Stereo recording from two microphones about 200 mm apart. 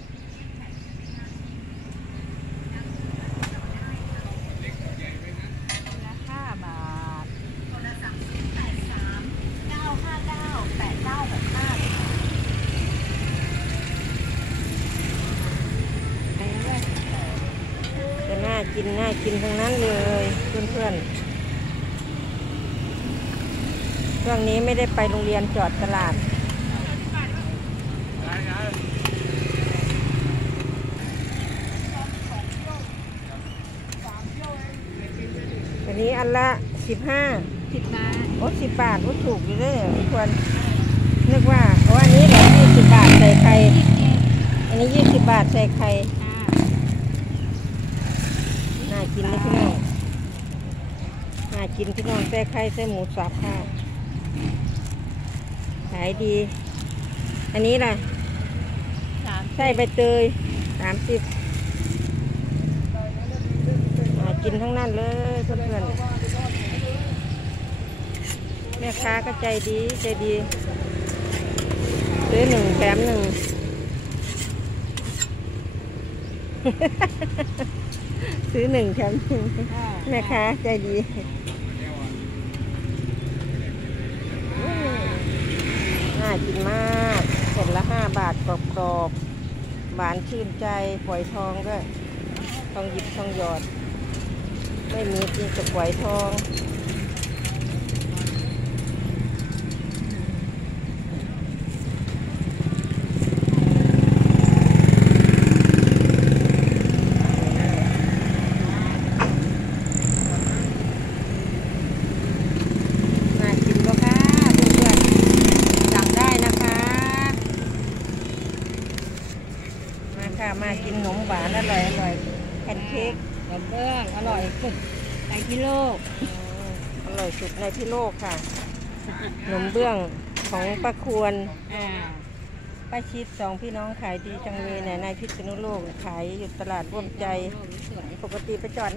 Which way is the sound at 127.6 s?
Centre (ahead or behind).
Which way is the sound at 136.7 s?
5° right (ahead or behind).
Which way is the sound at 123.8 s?
35° right (ahead or behind).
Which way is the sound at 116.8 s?
Centre (ahead or behind).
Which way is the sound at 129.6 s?
Centre (ahead or behind).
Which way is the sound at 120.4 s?
5° left (ahead or behind).